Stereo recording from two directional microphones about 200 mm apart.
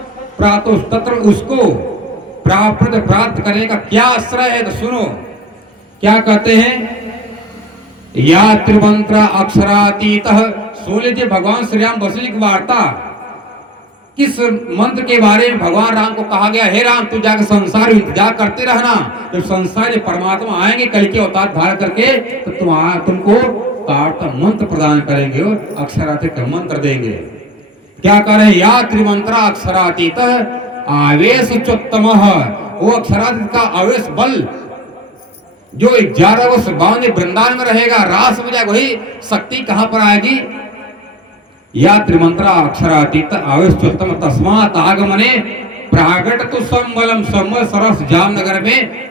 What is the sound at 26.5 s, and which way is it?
A man's voice, 25° right (ahead or behind).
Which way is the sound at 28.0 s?
20° right (ahead or behind).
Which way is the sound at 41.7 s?
25° right (ahead or behind).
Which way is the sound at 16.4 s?
25° right (ahead or behind).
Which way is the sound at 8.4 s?
25° right (ahead or behind).